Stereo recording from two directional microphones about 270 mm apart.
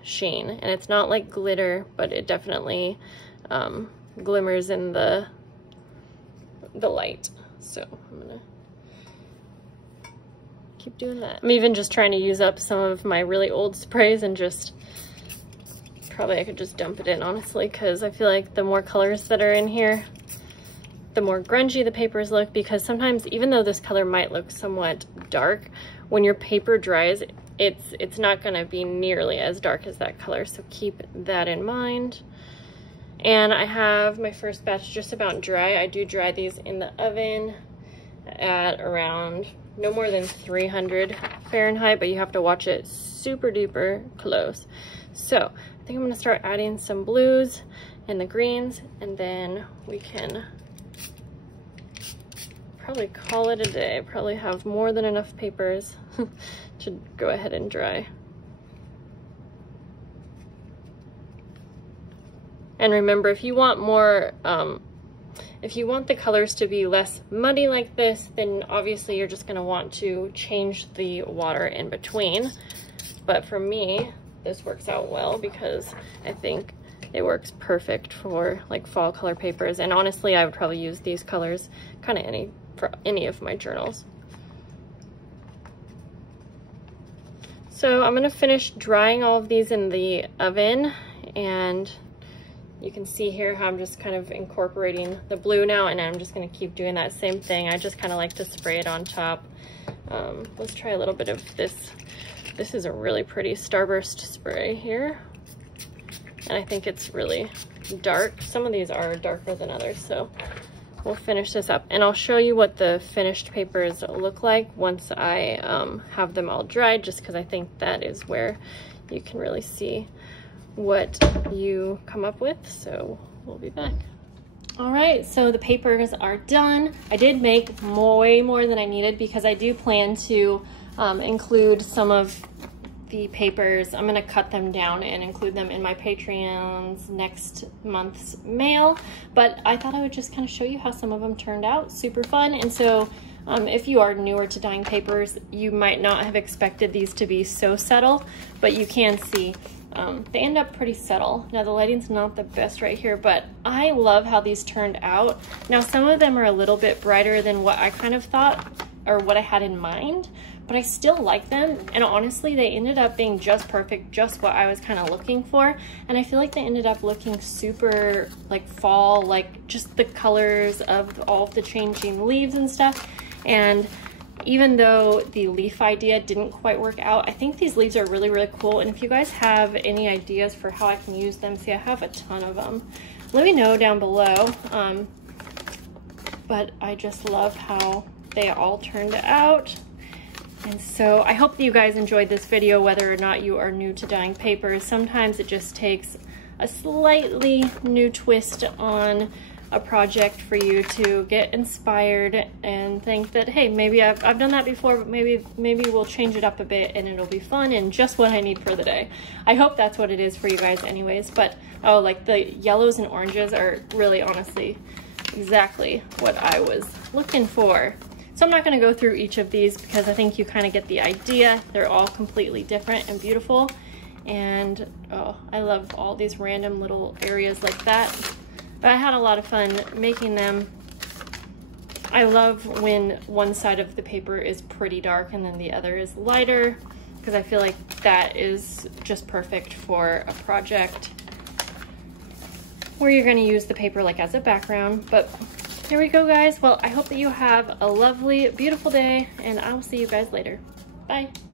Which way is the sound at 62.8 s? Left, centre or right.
Centre.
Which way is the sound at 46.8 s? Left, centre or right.
Centre.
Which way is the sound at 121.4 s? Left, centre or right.
Centre.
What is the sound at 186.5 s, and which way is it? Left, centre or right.
A woman's voice, right.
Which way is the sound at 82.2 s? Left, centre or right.
Left.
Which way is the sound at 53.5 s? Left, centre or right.
Centre.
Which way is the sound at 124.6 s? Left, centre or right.
Centre.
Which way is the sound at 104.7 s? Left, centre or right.
Centre.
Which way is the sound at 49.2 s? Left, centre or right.
Centre.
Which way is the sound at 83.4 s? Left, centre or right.
Centre.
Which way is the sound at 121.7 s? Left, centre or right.
Left.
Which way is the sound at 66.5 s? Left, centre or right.
Left.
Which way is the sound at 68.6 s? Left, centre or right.
Centre.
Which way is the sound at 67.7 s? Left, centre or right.
Centre.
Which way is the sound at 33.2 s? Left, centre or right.
Centre.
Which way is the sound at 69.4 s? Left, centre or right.
Centre.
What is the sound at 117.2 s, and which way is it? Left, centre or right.
A woman's voice, centre.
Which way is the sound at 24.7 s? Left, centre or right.
Left.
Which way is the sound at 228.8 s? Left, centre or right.
Right.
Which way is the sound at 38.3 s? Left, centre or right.
Centre.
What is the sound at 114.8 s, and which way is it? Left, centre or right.
A woman's voice, left.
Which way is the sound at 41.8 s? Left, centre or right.
Centre.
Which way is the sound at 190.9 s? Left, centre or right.
Right.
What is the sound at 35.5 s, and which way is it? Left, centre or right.
Speech, centre.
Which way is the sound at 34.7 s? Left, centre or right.
Left.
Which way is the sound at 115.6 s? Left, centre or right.
Centre.